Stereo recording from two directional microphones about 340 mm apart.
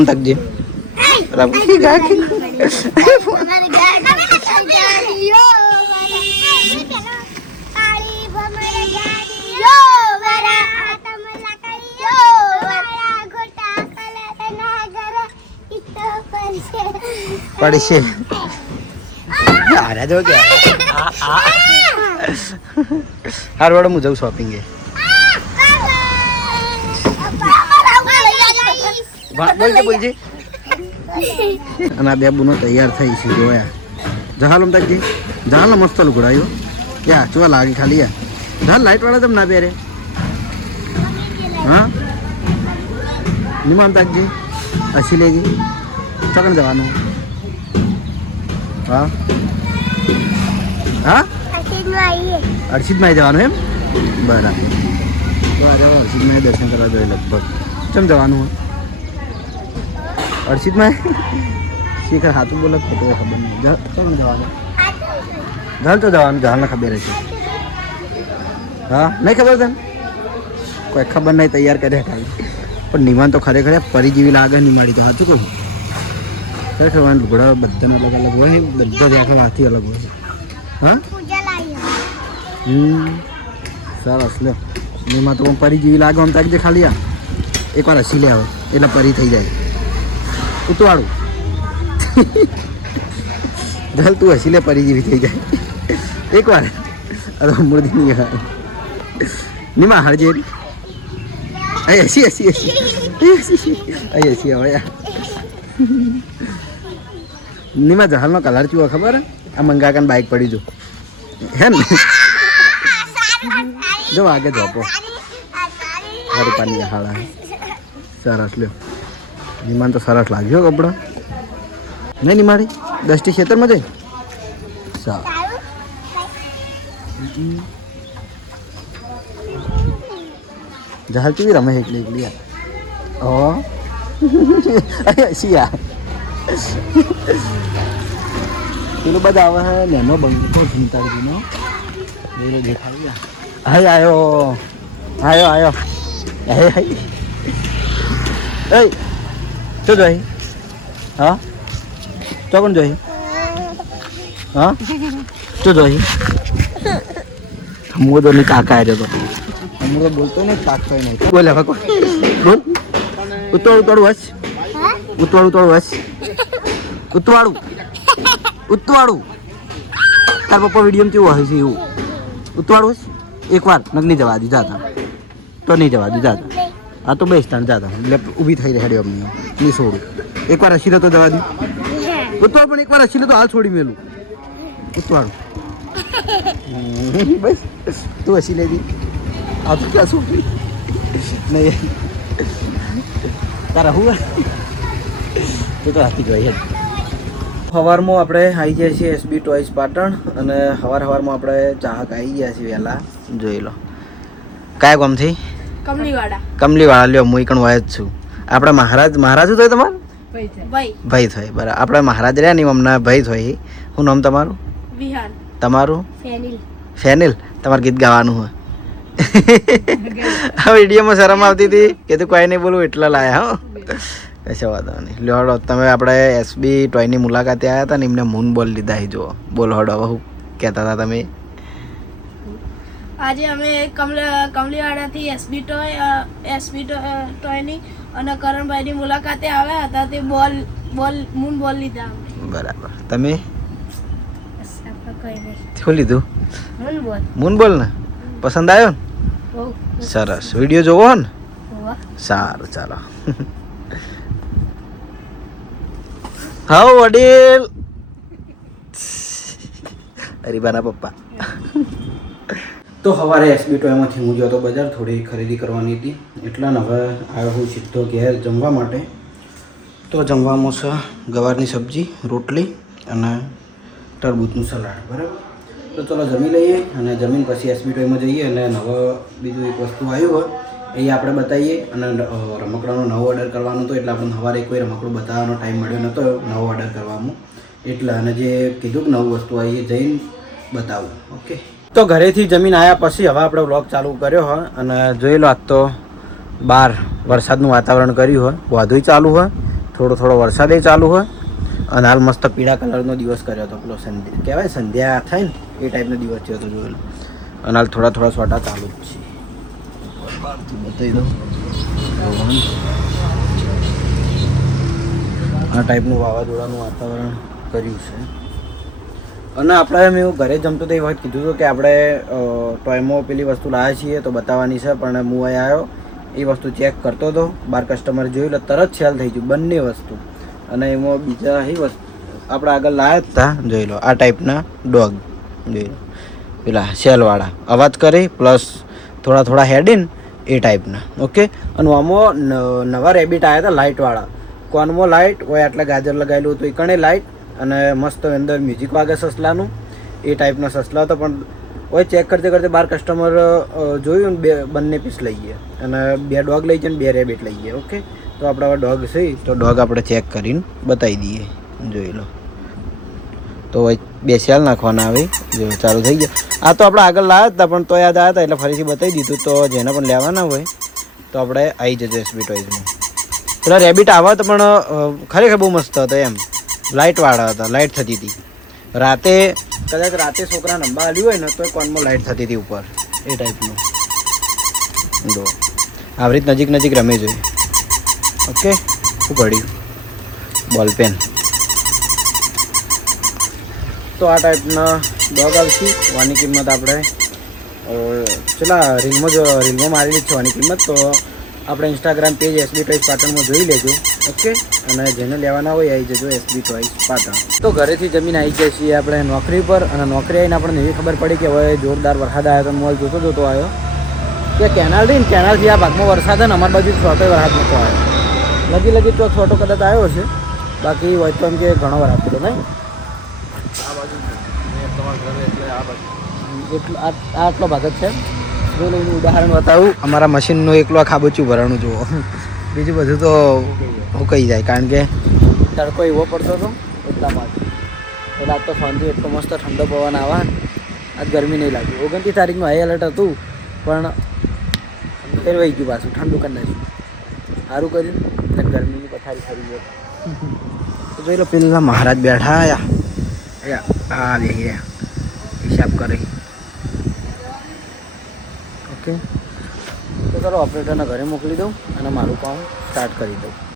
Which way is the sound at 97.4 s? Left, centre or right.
Left.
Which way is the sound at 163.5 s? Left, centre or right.
Left.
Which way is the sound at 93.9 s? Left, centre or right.
Left.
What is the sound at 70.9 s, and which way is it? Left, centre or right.
Speech, left.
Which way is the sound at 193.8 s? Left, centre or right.
Centre.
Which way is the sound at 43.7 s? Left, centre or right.
Left.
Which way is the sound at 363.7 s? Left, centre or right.
Centre.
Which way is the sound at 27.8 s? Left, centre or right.
Centre.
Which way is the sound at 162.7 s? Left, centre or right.
Right.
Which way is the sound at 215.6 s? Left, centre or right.
Centre.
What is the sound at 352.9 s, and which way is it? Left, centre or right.
Speech, centre.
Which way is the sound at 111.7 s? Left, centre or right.
Centre.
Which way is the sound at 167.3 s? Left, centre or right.
Left.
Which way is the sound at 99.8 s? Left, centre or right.
Left.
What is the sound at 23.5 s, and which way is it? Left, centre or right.
A man's voice, centre.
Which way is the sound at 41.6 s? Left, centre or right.
Left.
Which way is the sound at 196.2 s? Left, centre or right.
Centre.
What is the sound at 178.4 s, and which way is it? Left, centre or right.
Speech, left.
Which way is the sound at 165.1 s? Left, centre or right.
Left.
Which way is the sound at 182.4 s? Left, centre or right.
Left.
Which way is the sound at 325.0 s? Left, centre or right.
Centre.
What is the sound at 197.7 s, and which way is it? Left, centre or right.
Speech, centre.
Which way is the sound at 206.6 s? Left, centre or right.
Centre.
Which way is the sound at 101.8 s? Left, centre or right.
Left.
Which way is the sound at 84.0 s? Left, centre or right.
Left.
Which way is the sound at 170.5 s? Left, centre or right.
Left.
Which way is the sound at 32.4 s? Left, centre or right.
Left.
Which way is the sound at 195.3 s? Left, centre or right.
Centre.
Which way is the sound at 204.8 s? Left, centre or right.
Centre.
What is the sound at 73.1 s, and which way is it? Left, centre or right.
Speech, left.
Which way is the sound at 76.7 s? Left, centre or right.
Left.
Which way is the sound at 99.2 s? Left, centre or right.
Left.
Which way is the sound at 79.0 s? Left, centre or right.
Left.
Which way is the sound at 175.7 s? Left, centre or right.
Left.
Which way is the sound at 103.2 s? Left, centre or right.
Left.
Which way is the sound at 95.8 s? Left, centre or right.
Left.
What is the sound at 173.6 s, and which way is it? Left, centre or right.
Speech, left.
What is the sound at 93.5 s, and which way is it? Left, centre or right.
Music, centre.